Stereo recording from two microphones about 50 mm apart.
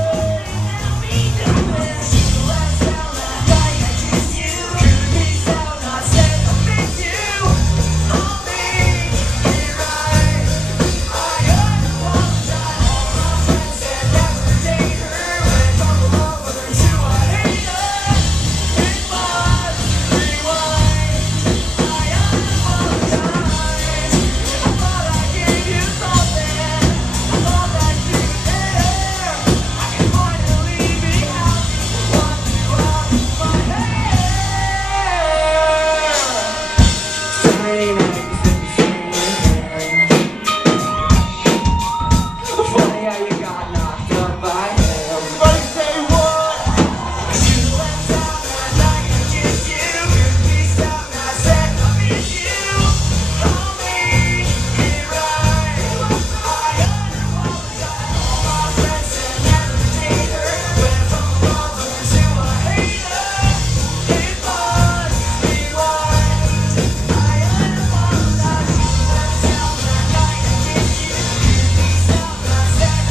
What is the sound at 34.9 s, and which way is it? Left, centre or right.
Music, centre.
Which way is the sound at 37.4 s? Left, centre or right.
Centre.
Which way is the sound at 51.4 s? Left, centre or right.
Centre.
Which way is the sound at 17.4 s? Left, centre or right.
Centre.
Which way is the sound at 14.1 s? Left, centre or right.
Centre.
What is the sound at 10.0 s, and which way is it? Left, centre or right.
Music, centre.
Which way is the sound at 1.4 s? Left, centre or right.
Centre.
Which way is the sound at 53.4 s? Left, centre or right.
Centre.